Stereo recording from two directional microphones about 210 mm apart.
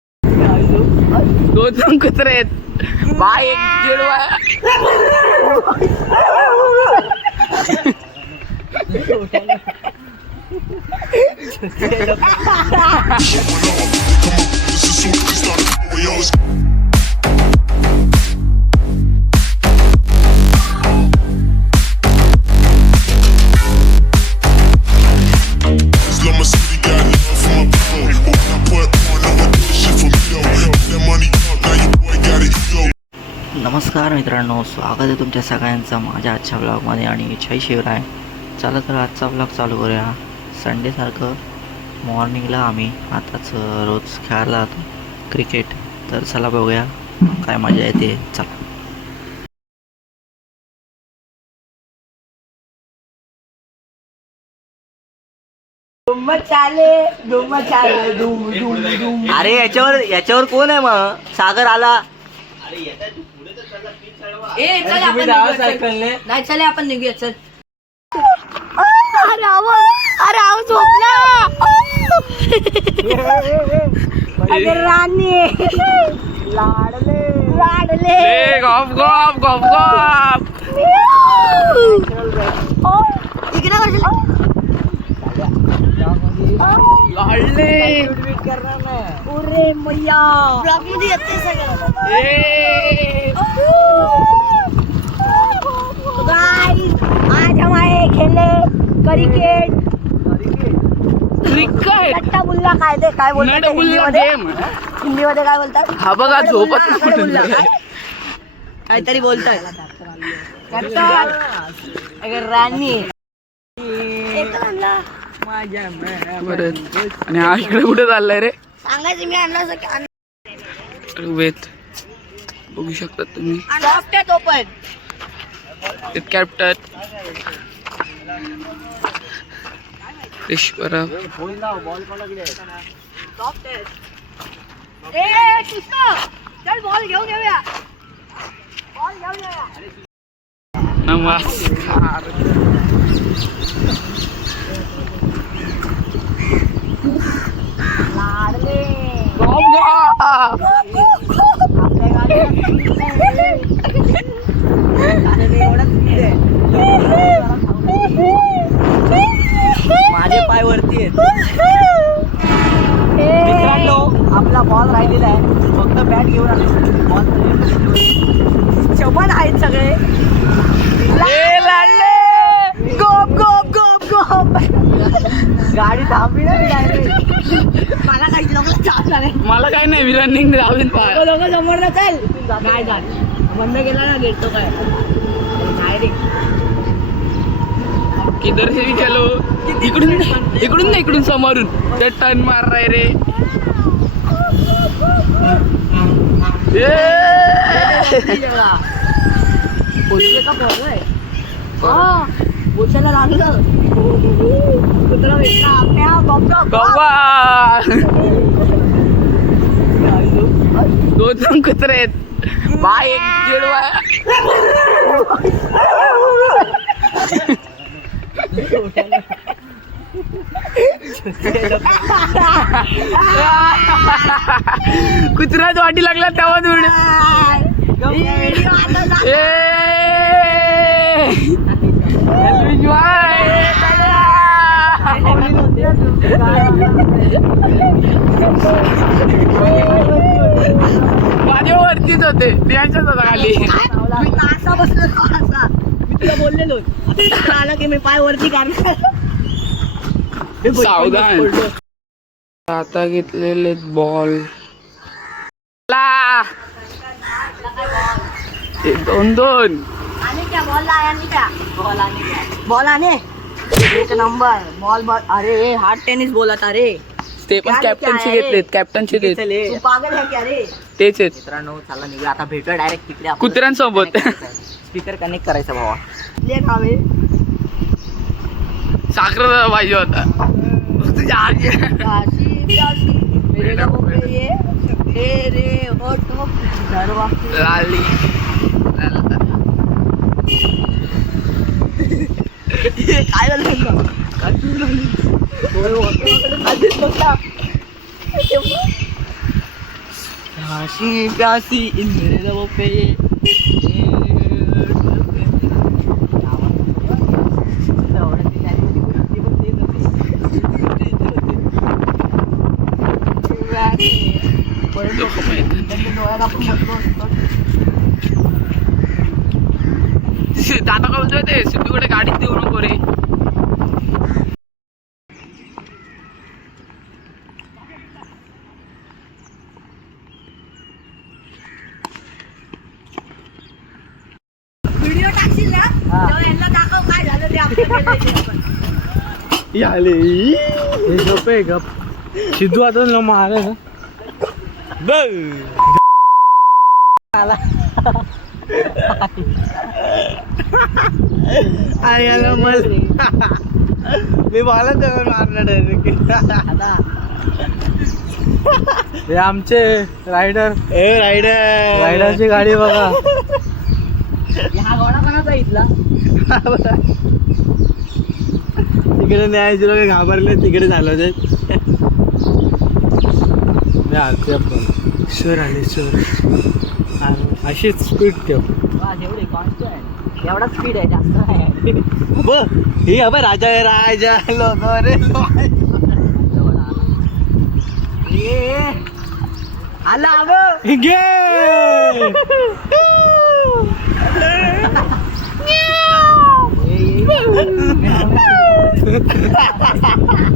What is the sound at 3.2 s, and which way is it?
Speech, 15° right (ahead or behind).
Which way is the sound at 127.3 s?
Centre (ahead or behind).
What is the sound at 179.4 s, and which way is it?
A man's voice, 25° left (ahead or behind).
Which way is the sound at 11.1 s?
35° right (ahead or behind).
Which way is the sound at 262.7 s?
10° right (ahead or behind).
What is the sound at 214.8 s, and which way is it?
Dog, 50° left (ahead or behind).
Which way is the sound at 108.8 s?
60° left (ahead or behind).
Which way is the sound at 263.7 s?
Centre (ahead or behind).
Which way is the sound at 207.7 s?
20° left (ahead or behind).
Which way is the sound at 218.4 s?
35° right (ahead or behind).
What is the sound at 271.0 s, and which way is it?
Speech, centre (ahead or behind).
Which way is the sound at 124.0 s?
55° right (ahead or behind).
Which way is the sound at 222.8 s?
30° right (ahead or behind).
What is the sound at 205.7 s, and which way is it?
A man's voice, 30° left (ahead or behind).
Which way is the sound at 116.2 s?
5° right (ahead or behind).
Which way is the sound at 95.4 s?
20° left (ahead or behind).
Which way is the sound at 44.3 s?
40° left (ahead or behind).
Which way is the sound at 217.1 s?
20° right (ahead or behind).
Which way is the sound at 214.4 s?
35° left (ahead or behind).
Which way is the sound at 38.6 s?
35° left (ahead or behind).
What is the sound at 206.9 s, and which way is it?
Speech, centre (ahead or behind).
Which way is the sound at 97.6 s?
5° left (ahead or behind).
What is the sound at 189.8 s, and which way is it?
A man's voice, 30° left (ahead or behind).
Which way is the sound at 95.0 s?
20° left (ahead or behind).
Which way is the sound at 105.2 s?
15° left (ahead or behind).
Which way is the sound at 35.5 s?
40° left (ahead or behind).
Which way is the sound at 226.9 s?
35° left (ahead or behind).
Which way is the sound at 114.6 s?
40° right (ahead or behind).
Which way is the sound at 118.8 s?
35° right (ahead or behind).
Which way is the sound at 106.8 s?
55° left (ahead or behind).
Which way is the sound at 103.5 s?
35° left (ahead or behind).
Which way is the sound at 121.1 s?
5° right (ahead or behind).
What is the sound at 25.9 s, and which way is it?
Music, centre (ahead or behind).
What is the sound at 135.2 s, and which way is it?
A woman's voice, 30° right (ahead or behind).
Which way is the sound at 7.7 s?
30° right (ahead or behind).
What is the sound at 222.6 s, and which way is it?
Speech, 10° right (ahead or behind).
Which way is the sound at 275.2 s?
25° left (ahead or behind).